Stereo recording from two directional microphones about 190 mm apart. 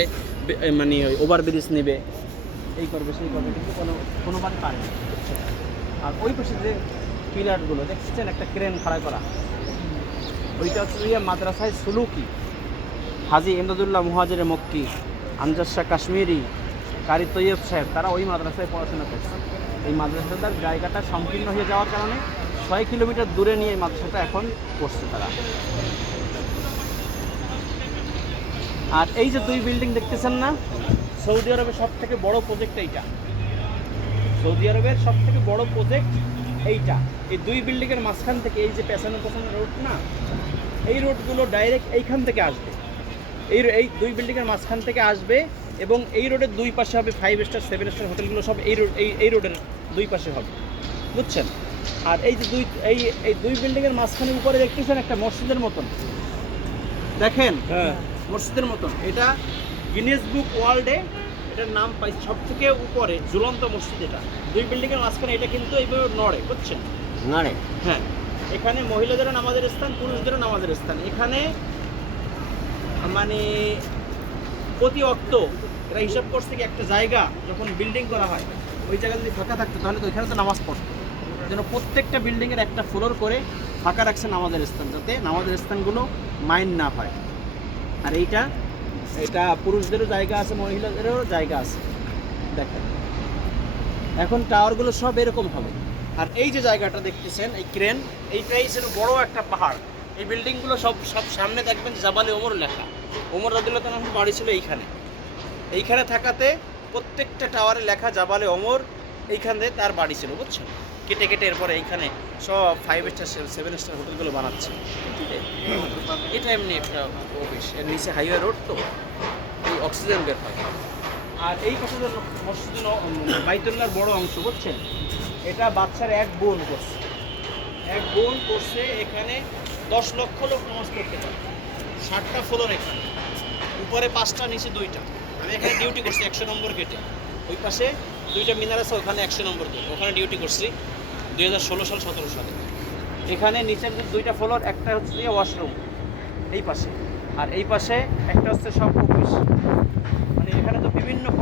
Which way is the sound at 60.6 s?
35° right (ahead or behind).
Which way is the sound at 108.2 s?
20° right (ahead or behind).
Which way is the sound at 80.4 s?
10° left (ahead or behind).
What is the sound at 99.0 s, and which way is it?
Speech, 5° right (ahead or behind).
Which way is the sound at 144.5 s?
15° left (ahead or behind).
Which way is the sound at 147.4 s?
10° left (ahead or behind).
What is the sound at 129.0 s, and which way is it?
Speech, 55° left (ahead or behind).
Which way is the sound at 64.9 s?
30° right (ahead or behind).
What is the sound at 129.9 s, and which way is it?
Speech, 55° left (ahead or behind).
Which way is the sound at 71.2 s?
35° right (ahead or behind).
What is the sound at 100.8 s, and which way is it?
Speech, 10° right (ahead or behind).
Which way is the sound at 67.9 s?
30° right (ahead or behind).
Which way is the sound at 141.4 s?
55° left (ahead or behind).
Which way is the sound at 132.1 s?
40° left (ahead or behind).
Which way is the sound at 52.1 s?
35° right (ahead or behind).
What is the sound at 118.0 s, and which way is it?
Speech, 20° right (ahead or behind).